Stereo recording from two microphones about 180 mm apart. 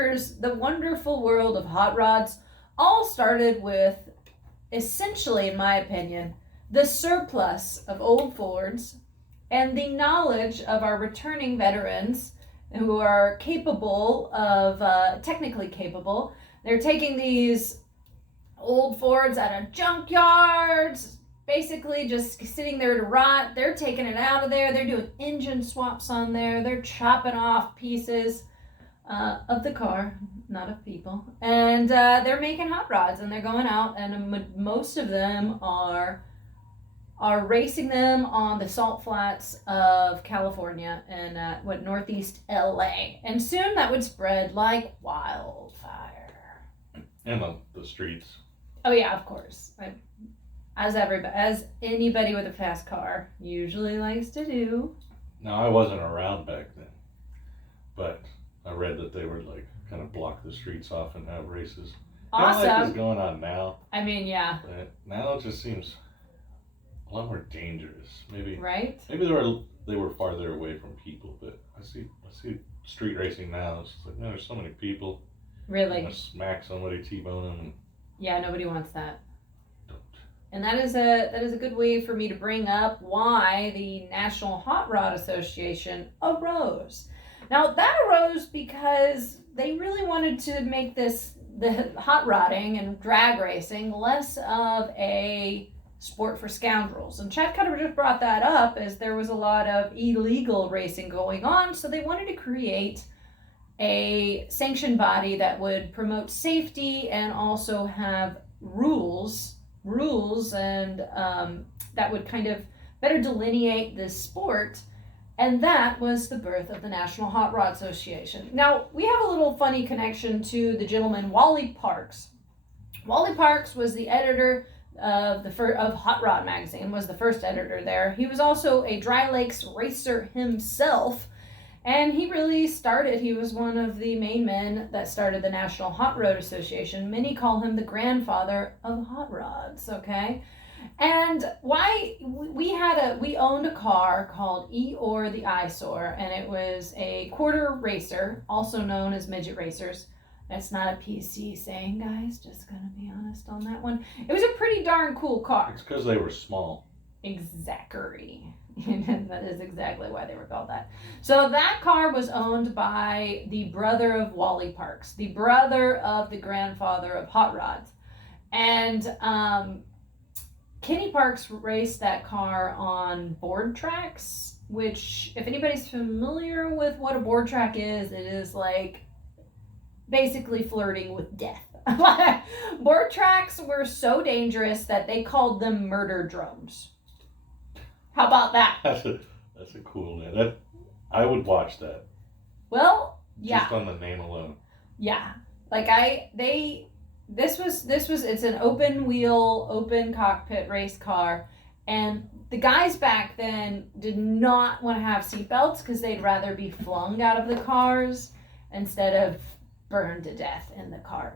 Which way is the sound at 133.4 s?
15° left (ahead or behind).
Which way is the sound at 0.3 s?
20° left (ahead or behind).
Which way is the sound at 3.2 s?
15° left (ahead or behind).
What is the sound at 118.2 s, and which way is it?
A woman's voice, 20° left (ahead or behind).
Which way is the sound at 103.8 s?
15° left (ahead or behind).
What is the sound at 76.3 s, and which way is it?
Speech, 65° right (ahead or behind).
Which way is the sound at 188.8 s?
65° right (ahead or behind).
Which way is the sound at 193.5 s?
65° right (ahead or behind).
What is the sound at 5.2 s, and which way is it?
Speech, 15° left (ahead or behind).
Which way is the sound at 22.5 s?
15° left (ahead or behind).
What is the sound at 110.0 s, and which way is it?
A woman's voice, 15° left (ahead or behind).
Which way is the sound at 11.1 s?
70° left (ahead or behind).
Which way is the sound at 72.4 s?
65° right (ahead or behind).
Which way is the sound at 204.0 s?
20° left (ahead or behind).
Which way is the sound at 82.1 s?
15° left (ahead or behind).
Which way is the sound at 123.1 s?
15° left (ahead or behind).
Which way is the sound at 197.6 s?
20° left (ahead or behind).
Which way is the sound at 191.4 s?
65° right (ahead or behind).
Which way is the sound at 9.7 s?
15° left (ahead or behind).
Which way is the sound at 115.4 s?
15° left (ahead or behind).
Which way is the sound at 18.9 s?
15° left (ahead or behind).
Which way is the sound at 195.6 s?
15° left (ahead or behind).